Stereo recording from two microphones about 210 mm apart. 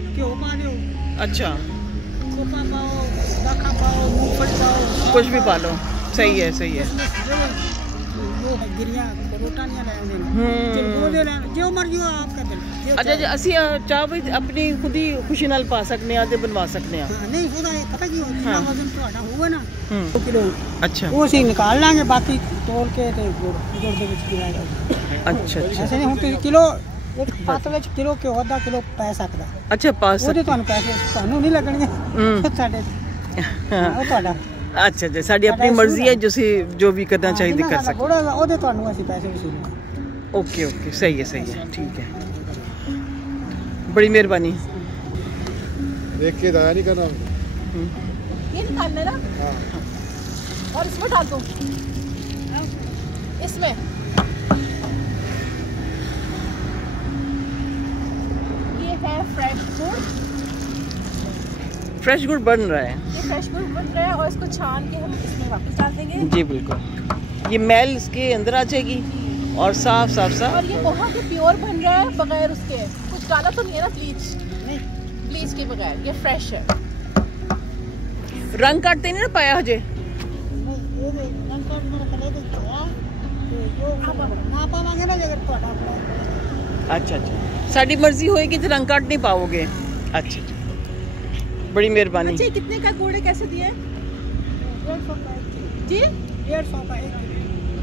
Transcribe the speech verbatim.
अच्छा, कुछ भी पालो, सही है सही है। अच्छा जी, असी चाह भी अपनी खुद ही खुशी नाल पा सकने आ ते बनवा सकने आ। नहीं होदा पता की जितना वजन ਤੁਹਾਡਾ ਹੋਵੇ ना दो किलो, अच्छा वो ਅਸੀਂ निकाल ਲਾਂਗੇ, बाकी तोल के ते गुड़ गुड़ ਦੇ ਵਿੱਚ ਗਿਰਾਏਗਾ। अच्छा अच्छा, ऐसे नहीं ਹੁਣ ਤੁਸੀਂ किलो एक पत्त ਵਿੱਚ किलो ਘਿਓ ਅੱਧਾ किलो ਪੈ ਸਕਦਾ। अच्छा ਪਾ ਸਕਦਾ, ਉਹਦੇ ਤੁਹਾਨੂੰ ਪੈਸੇ ਤੁਹਾਨੂੰ ਨਹੀਂ ਲੱਗਣਗੇ ਸਾਡੇ ਉਹ ਤੁਹਾਡਾ। अच्छा जी, साड़ी अपनी मर्जी है, जो सी जो भी करना चाहिए कर सकते। ਉਹਦੇ ਤੁਹਾਨੂੰ ਅਸੀਂ ਪੈਸੇ ਵਸੂਲਾਂਗੇ। ओके ओके, सही है सही है, ठीक है, बड़ी मेहरबानी। देख के दाया नहीं करना, ये निकालना ना। हाँ। और इसमें डाल दो, इसमें ये है फ्रेश गुड़। फ्रेश गुड़ बन रहा है, ये फ्रेश गुड़ बन रहा है और इसको छान के हम इसमें वापस डाल देंगे। जी बिल्कुल, ये मैल इसके अंदर आ जाएगी और साफ साफ साफ। और ये बहुत ही प्योर बन रहा है, बगैर उसके कुछ काला तो नहीं है ना, ब्लीच नहीं, ब्लीच के बगैर ये फ्रेश है। रंग काटते नहीं ना पाया हजे? अच्छा अच्छा, साड़ी मर्जी होएगी तो रंग काट नहीं पाओगे। अच्छा अच्छा, बड़ी मेहरबानी। अच्छा, कितने का गुड़ कैसे दिए? जी डेढ़ सौ का एक।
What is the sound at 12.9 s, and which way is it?
Speech, centre (ahead or behind).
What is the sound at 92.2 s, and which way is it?
Speech, 50° right (ahead or behind).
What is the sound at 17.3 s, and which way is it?
Speech, 55° right (ahead or behind).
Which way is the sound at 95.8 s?
50° right (ahead or behind).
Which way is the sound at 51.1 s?
20° right (ahead or behind).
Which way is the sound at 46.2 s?
45° right (ahead or behind).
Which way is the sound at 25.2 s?
10° left (ahead or behind).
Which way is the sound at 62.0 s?
5° left (ahead or behind).